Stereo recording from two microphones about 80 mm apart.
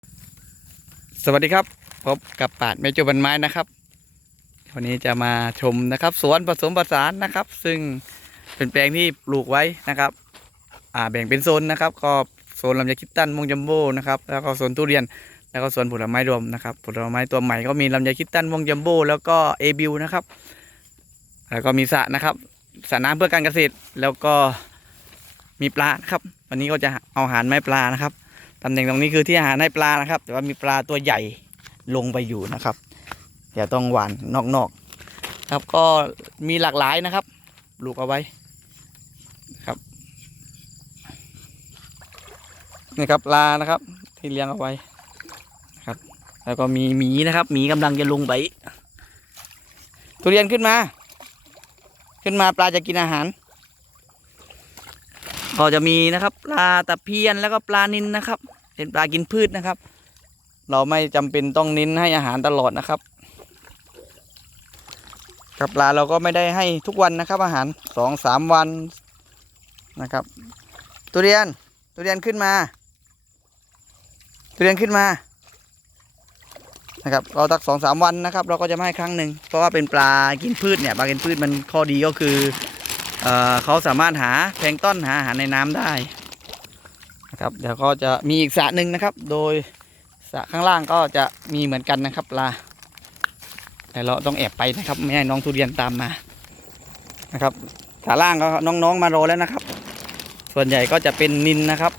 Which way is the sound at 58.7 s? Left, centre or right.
Right.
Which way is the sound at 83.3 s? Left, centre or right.
Right.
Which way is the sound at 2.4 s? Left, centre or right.
Centre.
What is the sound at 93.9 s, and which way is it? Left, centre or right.
Speech, right.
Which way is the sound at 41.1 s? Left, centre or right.
Right.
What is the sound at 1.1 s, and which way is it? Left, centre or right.
Speech, right.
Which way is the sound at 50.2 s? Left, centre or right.
Right.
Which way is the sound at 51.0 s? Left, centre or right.
Right.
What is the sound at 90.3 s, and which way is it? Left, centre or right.
Speech, centre.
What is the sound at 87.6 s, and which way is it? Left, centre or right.
Speech, right.